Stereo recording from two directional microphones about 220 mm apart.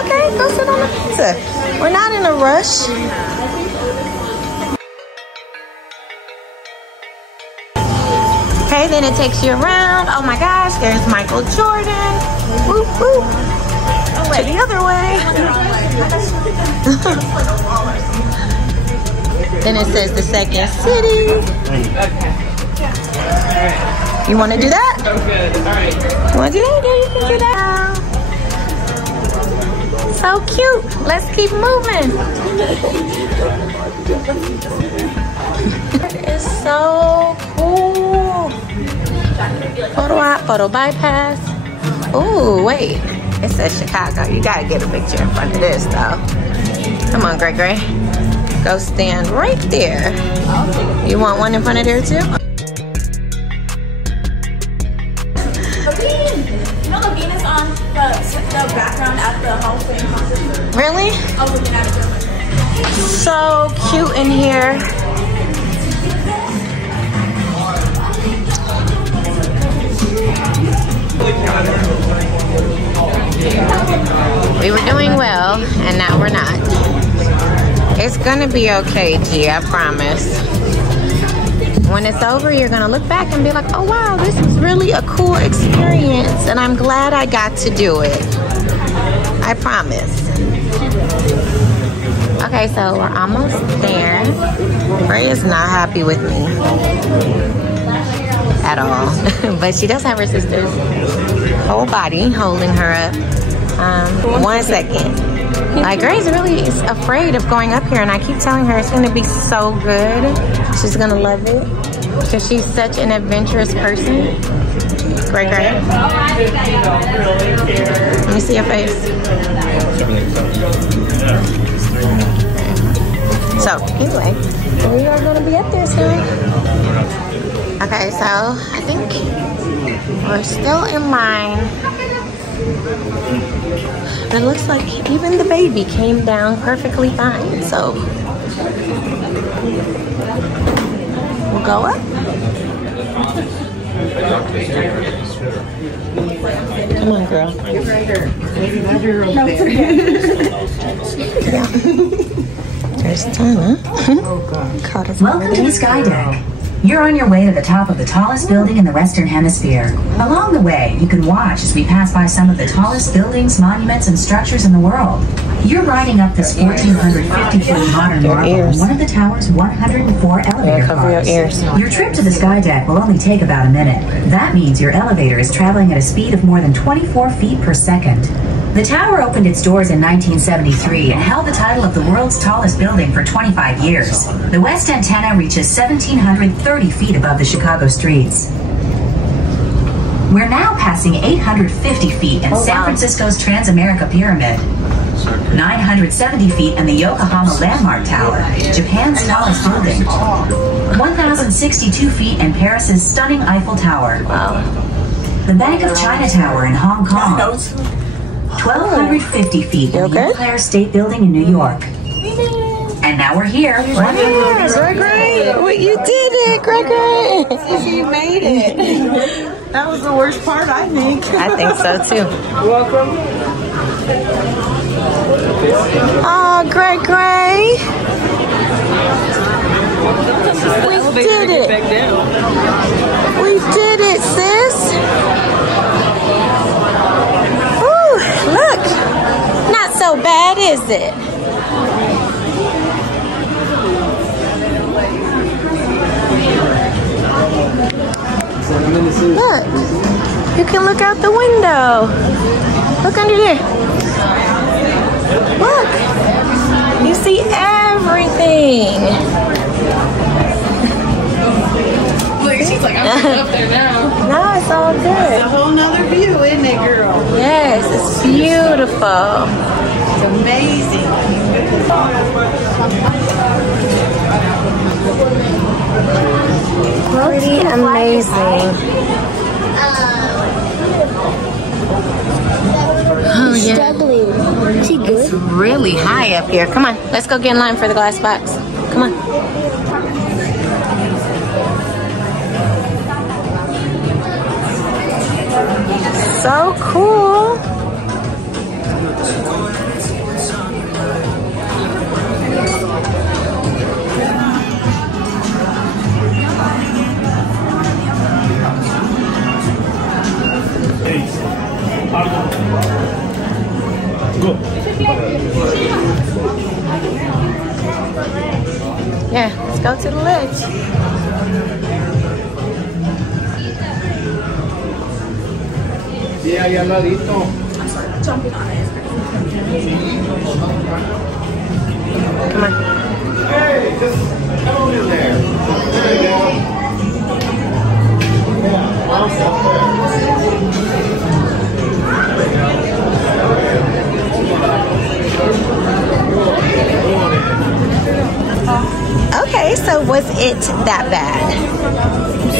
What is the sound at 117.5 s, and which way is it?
Music, centre (ahead or behind).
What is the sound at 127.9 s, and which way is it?
A woman's voice, 15° right (ahead or behind).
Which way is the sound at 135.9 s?
Centre (ahead or behind).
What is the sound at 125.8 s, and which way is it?
A woman's voice, centre (ahead or behind).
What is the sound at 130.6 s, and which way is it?
A woman's voice, 15° right (ahead or behind).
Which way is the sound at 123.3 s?
Centre (ahead or behind).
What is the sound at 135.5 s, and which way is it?
A woman's voice, 10° right (ahead or behind).